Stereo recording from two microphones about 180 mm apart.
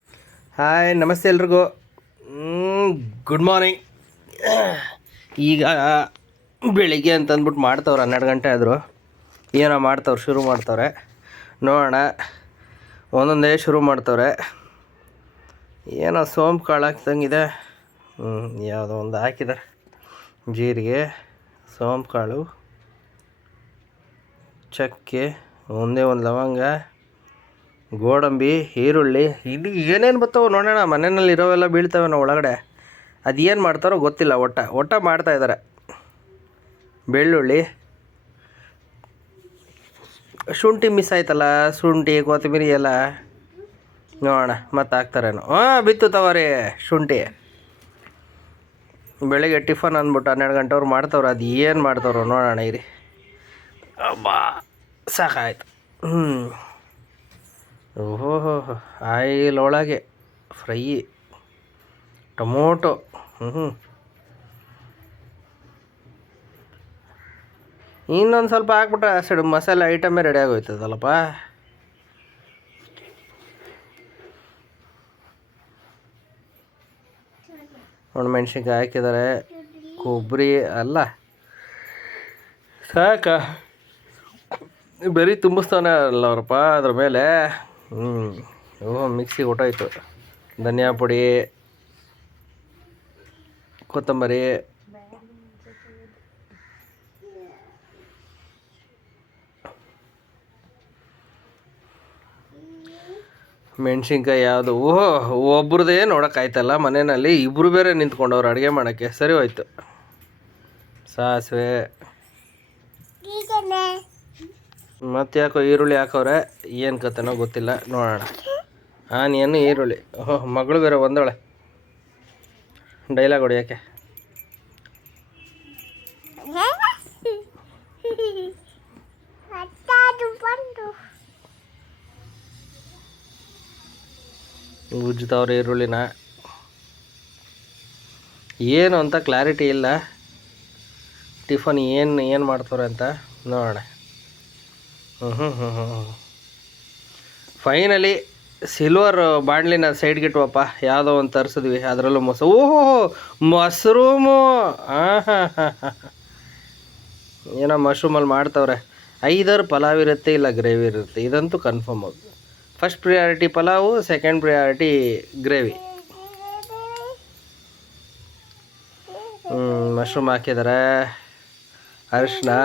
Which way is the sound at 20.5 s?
Centre (ahead or behind).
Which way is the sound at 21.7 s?
5° right (ahead or behind).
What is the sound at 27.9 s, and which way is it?
Speech, 5° right (ahead or behind).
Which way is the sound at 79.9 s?
5° left (ahead or behind).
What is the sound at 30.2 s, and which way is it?
Speech, 20° left (ahead or behind).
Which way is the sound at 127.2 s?
5° left (ahead or behind).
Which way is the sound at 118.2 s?
15° right (ahead or behind).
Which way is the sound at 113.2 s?
25° right (ahead or behind).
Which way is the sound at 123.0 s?
5° left (ahead or behind).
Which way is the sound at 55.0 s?
Centre (ahead or behind).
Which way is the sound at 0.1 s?
15° left (ahead or behind).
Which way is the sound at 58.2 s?
10° right (ahead or behind).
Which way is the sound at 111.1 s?
5° right (ahead or behind).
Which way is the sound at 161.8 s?
10° left (ahead or behind).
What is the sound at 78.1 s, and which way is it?
Speech, 15° right (ahead or behind).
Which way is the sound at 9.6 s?
10° right (ahead or behind).